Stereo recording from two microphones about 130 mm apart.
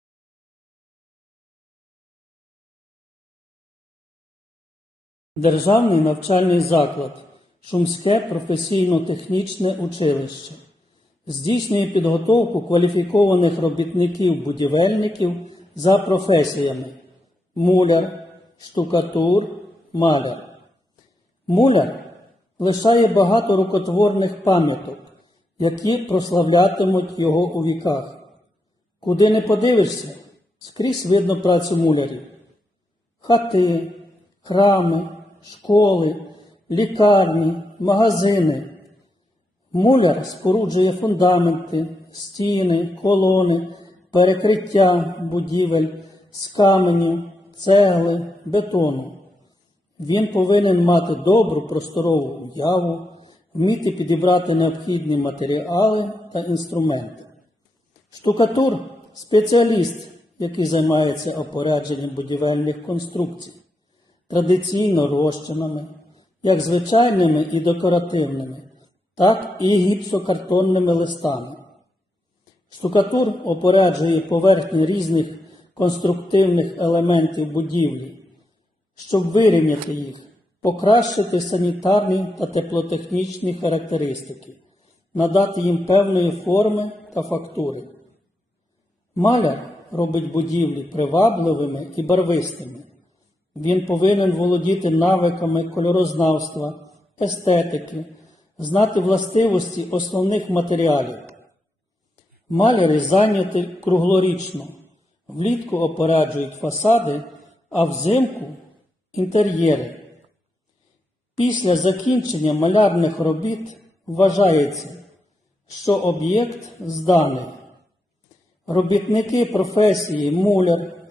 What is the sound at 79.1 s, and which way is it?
A man's voice, 35° left (ahead or behind).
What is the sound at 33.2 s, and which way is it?
A man's voice, 30° left (ahead or behind).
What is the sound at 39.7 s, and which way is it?
A man's voice, 35° left (ahead or behind).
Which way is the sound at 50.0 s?
30° left (ahead or behind).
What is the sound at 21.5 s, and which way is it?
A man's voice, 35° left (ahead or behind).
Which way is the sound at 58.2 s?
35° left (ahead or behind).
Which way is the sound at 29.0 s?
30° left (ahead or behind).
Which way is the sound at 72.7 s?
35° left (ahead or behind).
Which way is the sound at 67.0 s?
30° left (ahead or behind).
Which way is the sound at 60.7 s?
30° left (ahead or behind).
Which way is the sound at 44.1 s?
30° left (ahead or behind).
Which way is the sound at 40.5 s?
30° left (ahead or behind).